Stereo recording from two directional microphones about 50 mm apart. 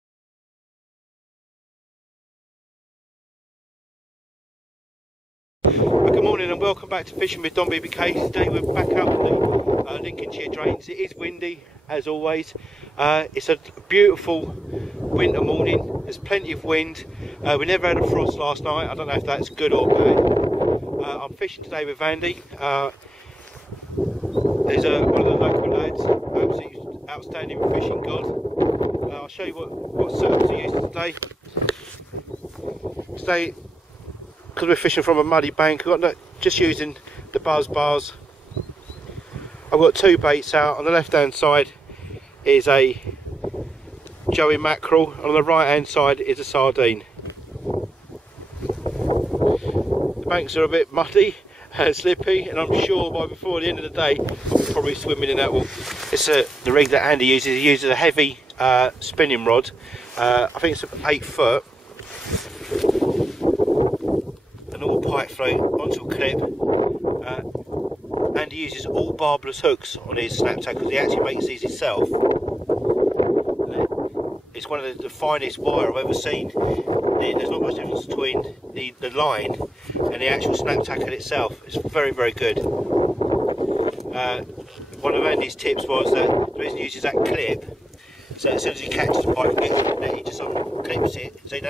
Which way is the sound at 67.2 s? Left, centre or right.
Centre.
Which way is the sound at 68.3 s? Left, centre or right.
Centre.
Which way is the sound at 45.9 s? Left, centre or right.
Centre.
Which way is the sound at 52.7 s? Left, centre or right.
Centre.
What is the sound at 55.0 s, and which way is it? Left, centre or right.
Speech, centre.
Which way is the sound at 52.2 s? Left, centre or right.
Centre.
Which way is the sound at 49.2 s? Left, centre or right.
Centre.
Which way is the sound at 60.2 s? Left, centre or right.
Centre.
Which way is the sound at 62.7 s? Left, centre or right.
Centre.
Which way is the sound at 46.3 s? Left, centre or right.
Centre.